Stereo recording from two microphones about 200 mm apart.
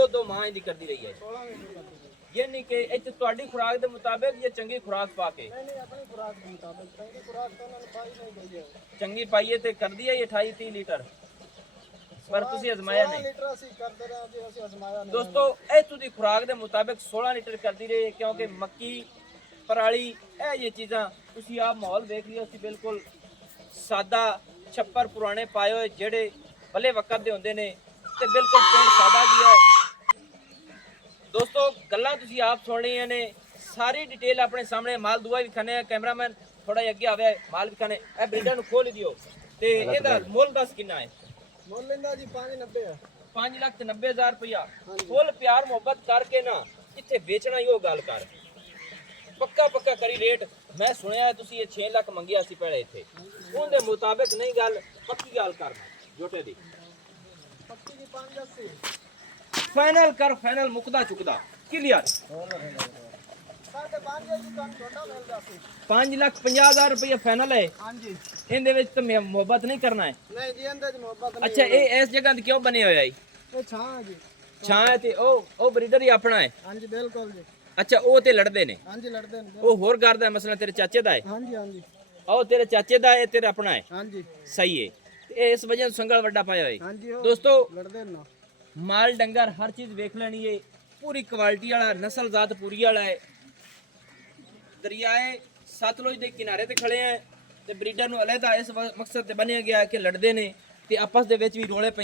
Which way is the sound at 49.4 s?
30° right (ahead or behind).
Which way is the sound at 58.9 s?
5° right (ahead or behind).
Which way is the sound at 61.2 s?
50° right (ahead or behind).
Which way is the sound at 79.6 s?
50° right (ahead or behind).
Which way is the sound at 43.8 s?
45° right (ahead or behind).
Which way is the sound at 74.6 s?
55° right (ahead or behind).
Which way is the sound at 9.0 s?
15° left (ahead or behind).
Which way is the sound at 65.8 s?
45° right (ahead or behind).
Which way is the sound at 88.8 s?
60° right (ahead or behind).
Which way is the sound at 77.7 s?
55° right (ahead or behind).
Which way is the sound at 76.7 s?
60° left (ahead or behind).